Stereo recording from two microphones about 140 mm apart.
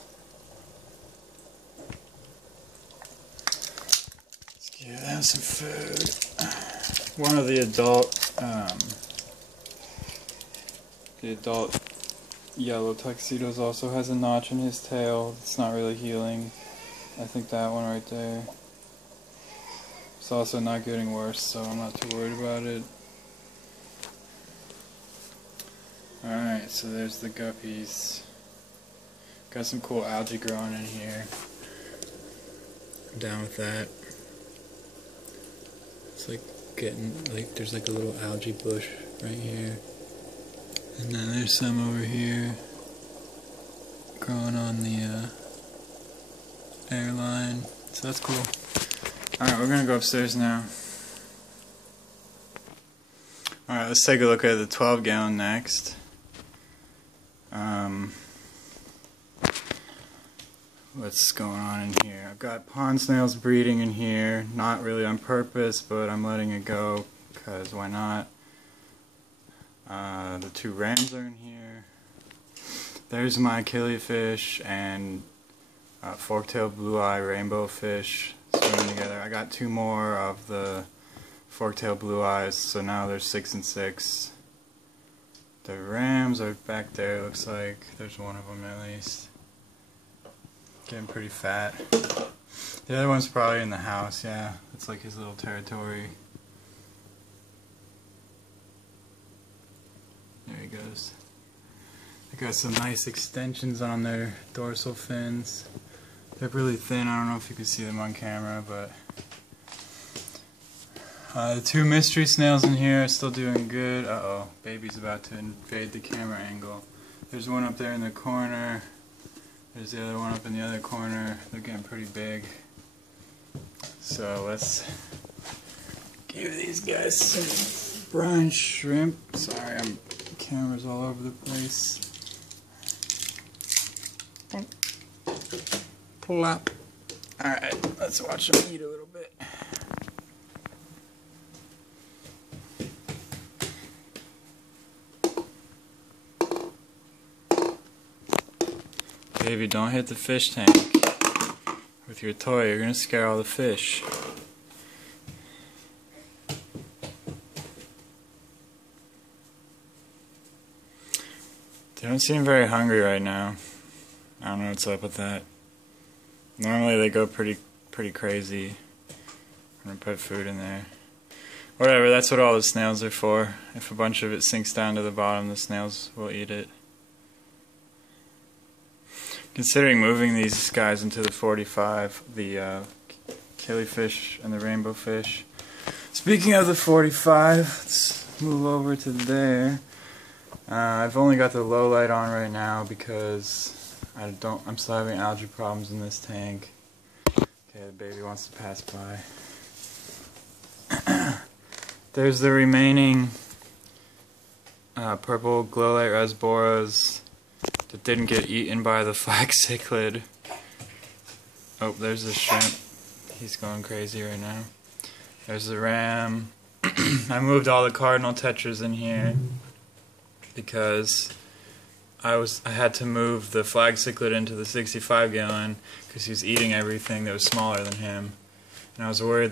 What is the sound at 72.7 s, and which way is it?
Speech, 10° right (ahead or behind).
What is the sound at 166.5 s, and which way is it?
Speech, centre (ahead or behind).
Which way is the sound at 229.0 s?
10° right (ahead or behind).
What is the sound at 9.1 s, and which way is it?
Water, 80° right.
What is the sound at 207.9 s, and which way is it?
Speech, 15° right (ahead or behind).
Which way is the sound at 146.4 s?
40° left (ahead or behind).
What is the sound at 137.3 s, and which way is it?
Speech, 5° right (ahead or behind).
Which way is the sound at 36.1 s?
Centre (ahead or behind).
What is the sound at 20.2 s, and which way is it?
Speech, 5° left (ahead or behind).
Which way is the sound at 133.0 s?
5° right (ahead or behind).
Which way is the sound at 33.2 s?
Centre (ahead or behind).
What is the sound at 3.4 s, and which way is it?
Crumpling, 25° right (ahead or behind).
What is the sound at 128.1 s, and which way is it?
Speech, 25° left (ahead or behind).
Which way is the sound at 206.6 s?
15° right (ahead or behind).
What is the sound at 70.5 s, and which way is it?
Speech, 10° right (ahead or behind).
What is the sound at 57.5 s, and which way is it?
Speech, 15° right (ahead or behind).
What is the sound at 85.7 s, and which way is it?
Speech, 10° right (ahead or behind).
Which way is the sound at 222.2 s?
5° right (ahead or behind).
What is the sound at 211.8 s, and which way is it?
Speech, 5° right (ahead or behind).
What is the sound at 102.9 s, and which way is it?
Speech, 5° left (ahead or behind).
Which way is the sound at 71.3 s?
15° right (ahead or behind).